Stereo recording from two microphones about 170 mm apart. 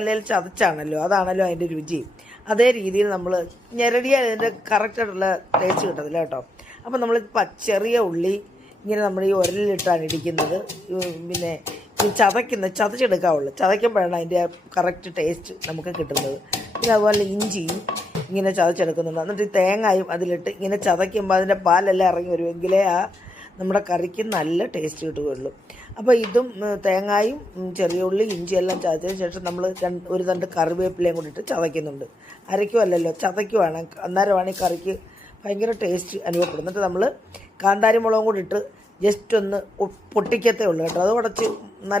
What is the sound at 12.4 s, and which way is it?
Speech, 5° right (ahead or behind).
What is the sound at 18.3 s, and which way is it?
Speech, 5° right (ahead or behind).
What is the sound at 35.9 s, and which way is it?
Speech, 10° right (ahead or behind).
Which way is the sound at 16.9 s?
5° right (ahead or behind).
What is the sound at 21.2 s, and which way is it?
A man's voice, 5° right (ahead or behind).